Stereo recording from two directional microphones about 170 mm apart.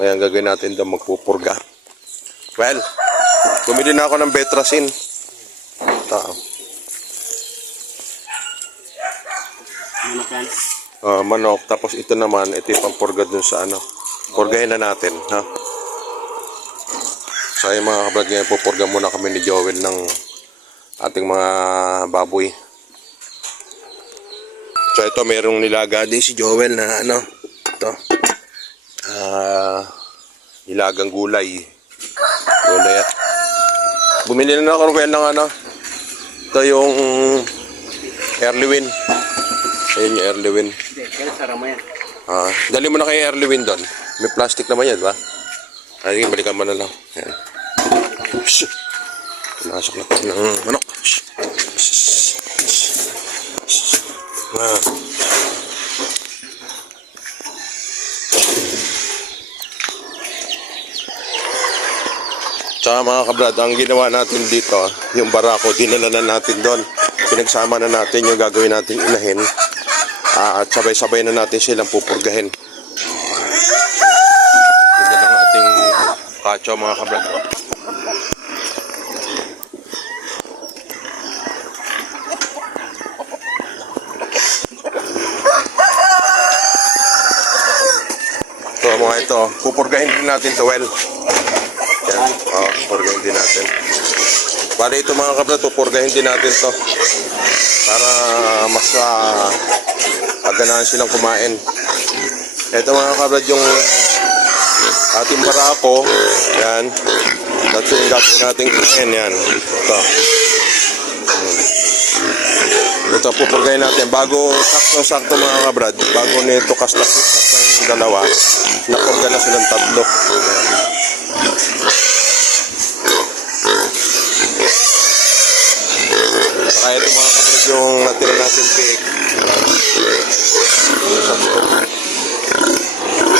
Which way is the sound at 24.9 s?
5° left (ahead or behind).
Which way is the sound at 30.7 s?
10° left (ahead or behind).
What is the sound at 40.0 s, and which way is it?
A man's voice, 20° left (ahead or behind).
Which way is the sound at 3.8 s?
5° left (ahead or behind).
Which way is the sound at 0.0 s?
25° left (ahead or behind).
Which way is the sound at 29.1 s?
10° right (ahead or behind).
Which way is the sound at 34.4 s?
25° left (ahead or behind).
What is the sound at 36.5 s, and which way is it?
Speech, 10° left (ahead or behind).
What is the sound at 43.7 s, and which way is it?
Speech, 5° right (ahead or behind).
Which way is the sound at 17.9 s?
5° right (ahead or behind).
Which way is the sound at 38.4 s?
25° left (ahead or behind).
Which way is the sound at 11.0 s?
25° left (ahead or behind).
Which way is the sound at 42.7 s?
25° left (ahead or behind).